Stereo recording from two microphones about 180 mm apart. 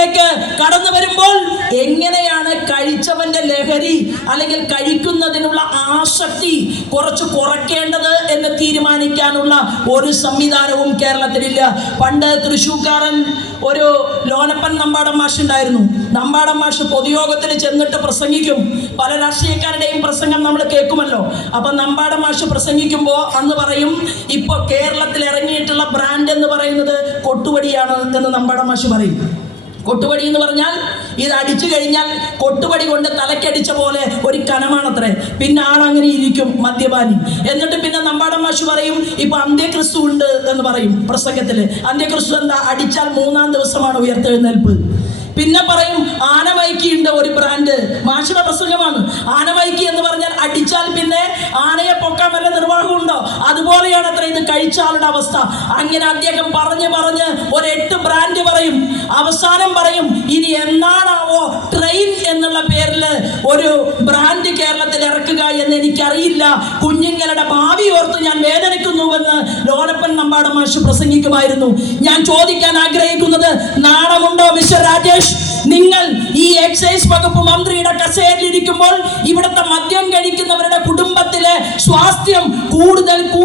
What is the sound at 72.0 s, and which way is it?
A man's voice, 35° left (ahead or behind).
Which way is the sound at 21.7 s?
35° left (ahead or behind).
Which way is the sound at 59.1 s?
35° left (ahead or behind).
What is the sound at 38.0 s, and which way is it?
A man's voice, 35° left (ahead or behind).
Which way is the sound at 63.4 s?
35° left (ahead or behind).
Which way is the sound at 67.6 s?
35° left (ahead or behind).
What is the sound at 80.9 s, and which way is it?
Music, 35° left (ahead or behind).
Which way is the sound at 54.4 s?
35° left (ahead or behind).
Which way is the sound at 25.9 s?
35° left (ahead or behind).